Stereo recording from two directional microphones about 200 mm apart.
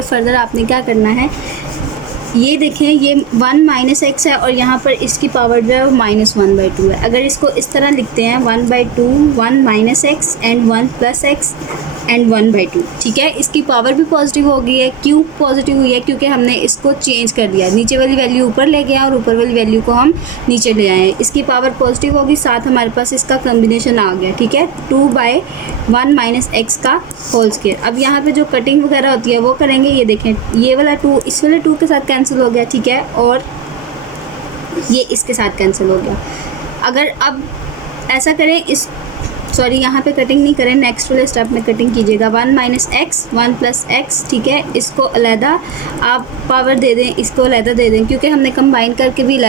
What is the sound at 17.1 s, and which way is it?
A woman's voice, 45° right (ahead or behind).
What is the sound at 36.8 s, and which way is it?
A woman's voice, 55° right (ahead or behind).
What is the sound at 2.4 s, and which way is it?
A woman's voice, 50° right (ahead or behind).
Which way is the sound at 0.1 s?
45° right (ahead or behind).